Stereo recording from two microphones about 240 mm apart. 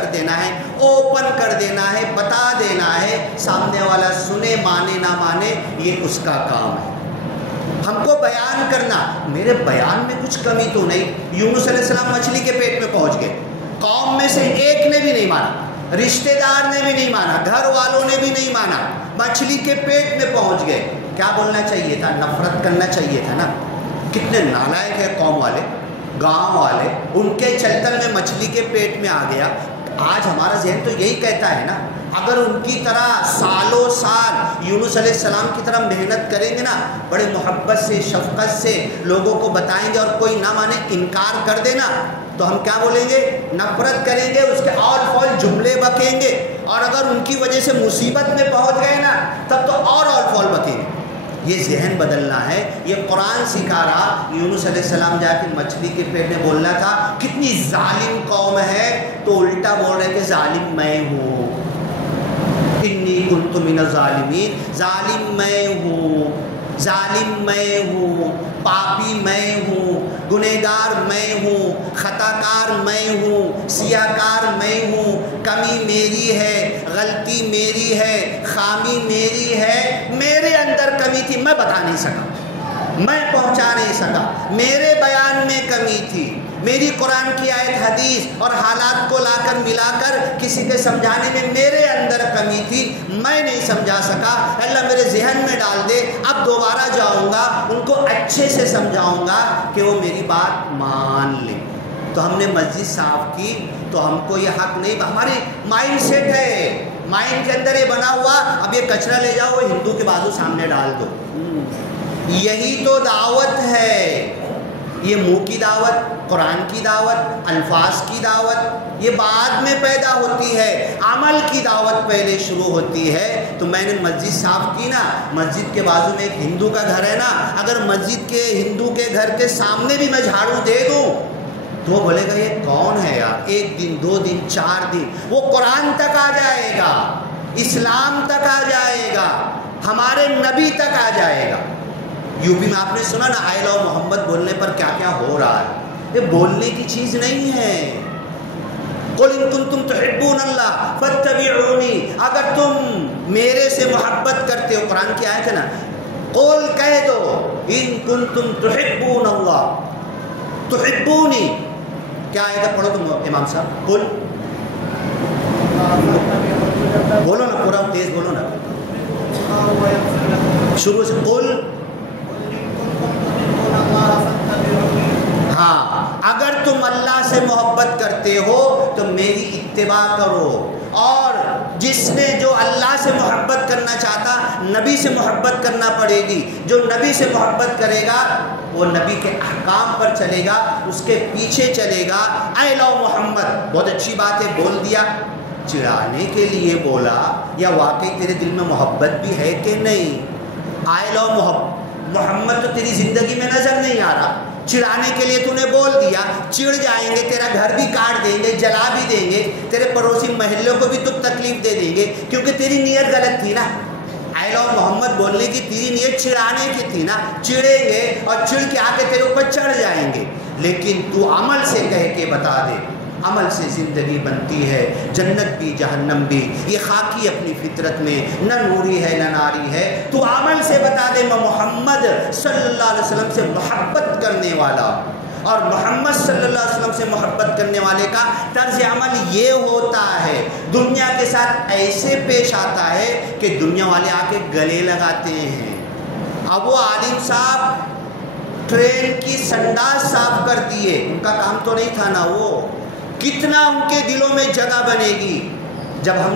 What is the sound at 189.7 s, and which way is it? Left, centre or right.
A man's voice, left.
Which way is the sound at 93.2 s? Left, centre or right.
Left.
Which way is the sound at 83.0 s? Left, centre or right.
Left.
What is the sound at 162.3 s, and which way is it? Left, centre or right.
A man's voice, left.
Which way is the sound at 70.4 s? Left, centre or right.
Left.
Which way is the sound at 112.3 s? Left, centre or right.
Left.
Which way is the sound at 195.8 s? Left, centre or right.
Left.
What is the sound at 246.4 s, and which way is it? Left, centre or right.
Music, left.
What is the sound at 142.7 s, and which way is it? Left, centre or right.
A man's voice, left.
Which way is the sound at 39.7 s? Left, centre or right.
Left.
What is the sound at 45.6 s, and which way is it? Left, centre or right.
Speech, left.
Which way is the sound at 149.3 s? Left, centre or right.
Left.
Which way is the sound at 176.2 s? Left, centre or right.
Left.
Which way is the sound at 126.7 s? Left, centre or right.
Left.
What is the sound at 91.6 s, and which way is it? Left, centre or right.
Speech, left.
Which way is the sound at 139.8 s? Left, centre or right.
Left.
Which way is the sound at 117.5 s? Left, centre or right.
Left.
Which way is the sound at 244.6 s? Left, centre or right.
Left.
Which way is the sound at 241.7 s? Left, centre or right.
Left.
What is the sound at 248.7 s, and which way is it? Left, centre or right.
Music, left.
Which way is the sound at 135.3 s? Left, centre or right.
Left.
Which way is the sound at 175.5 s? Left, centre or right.
Left.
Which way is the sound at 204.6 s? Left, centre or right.
Left.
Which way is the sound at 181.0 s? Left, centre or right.
Left.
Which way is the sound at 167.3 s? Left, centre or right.
Left.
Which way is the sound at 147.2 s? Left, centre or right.
Left.